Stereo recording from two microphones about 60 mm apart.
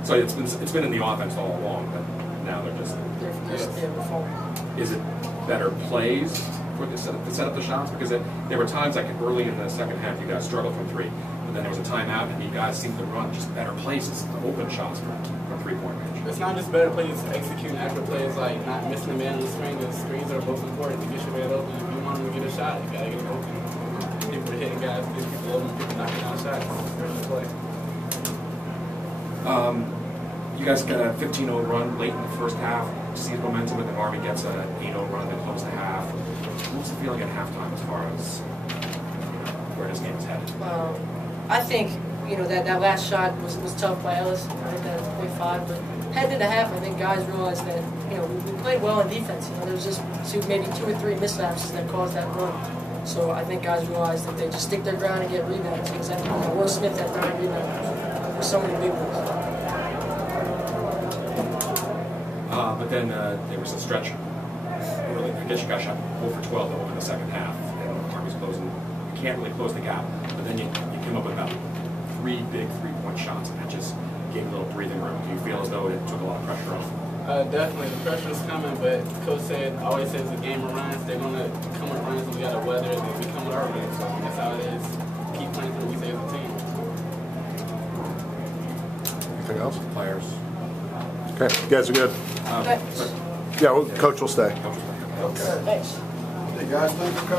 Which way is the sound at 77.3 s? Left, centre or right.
Centre.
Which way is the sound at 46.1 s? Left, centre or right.
Centre.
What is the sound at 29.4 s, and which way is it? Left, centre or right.
Speech, right.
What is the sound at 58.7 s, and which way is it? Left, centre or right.
Speech, centre.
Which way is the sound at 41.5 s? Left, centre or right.
Centre.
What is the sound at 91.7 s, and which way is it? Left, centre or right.
Speech, centre.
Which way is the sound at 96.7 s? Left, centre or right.
Left.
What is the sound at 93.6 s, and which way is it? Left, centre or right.
Speech, centre.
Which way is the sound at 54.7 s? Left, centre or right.
Centre.